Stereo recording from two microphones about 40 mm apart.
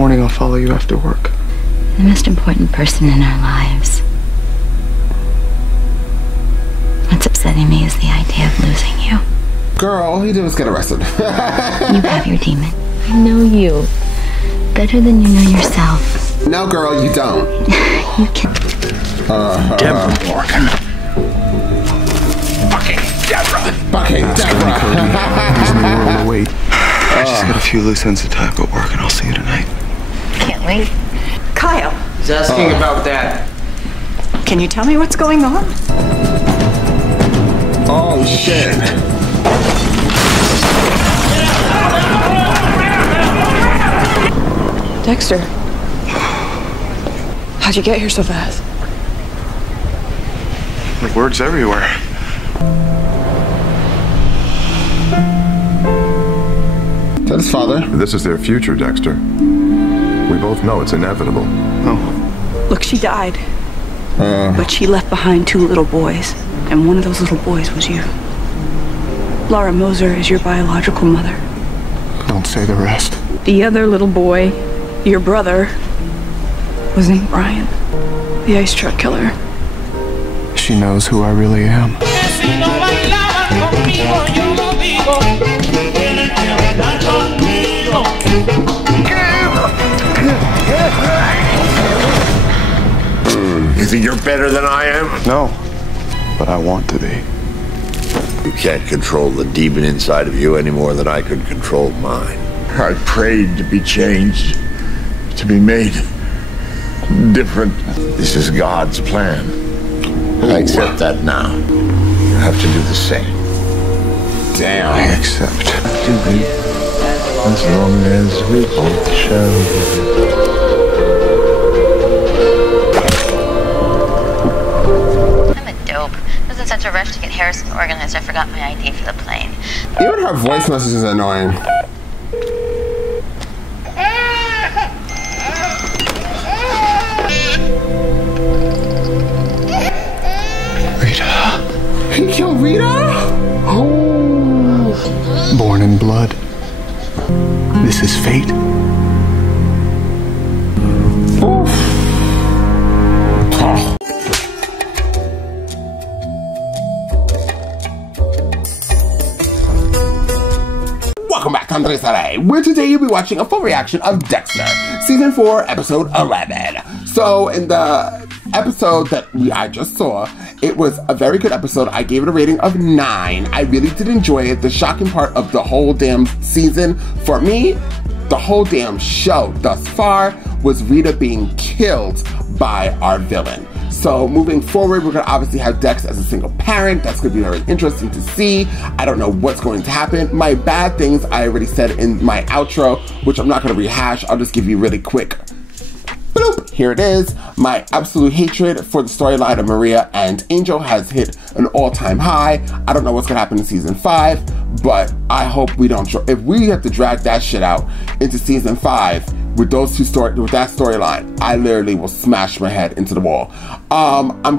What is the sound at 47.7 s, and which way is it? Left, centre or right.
Speech, centre.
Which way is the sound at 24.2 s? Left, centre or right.
Centre.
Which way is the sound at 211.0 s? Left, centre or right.
Left.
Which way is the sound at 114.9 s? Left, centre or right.
Centre.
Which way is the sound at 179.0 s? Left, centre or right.
Left.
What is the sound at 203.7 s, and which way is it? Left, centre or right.
Speech, centre.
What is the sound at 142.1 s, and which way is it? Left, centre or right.
Music, left.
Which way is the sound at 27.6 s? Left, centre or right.
Centre.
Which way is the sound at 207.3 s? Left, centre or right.
Left.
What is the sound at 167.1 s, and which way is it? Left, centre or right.
Speech, left.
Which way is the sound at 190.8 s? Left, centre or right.
Left.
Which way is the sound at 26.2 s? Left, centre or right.
Centre.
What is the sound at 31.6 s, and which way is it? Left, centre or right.
Speech, centre.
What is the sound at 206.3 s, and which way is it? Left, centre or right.
Speech, centre.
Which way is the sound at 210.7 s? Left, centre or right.
Centre.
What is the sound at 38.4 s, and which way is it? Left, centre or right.
Speech, centre.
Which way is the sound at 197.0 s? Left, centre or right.
Left.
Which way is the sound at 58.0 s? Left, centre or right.
Centre.